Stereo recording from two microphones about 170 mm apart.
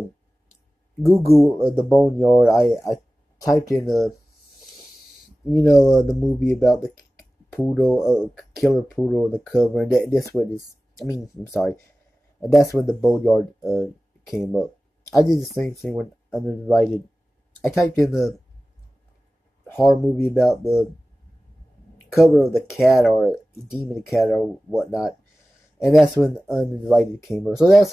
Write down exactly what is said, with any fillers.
Google uh, the Boneyard. I, I typed in a, you know, uh, the movie about the poodle, uh, killer poodle on the cover, and that, that's what is. I mean, I'm sorry, and that's when the Boneyard uh, came up. I did the same thing when Uninvited. I typed in the horror movie about the cover of the cat or demon cat or whatnot, and that's when Uninvited came up. So that's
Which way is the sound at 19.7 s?
Centre (ahead or behind).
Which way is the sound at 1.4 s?
5° right (ahead or behind).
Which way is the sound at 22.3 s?
Centre (ahead or behind).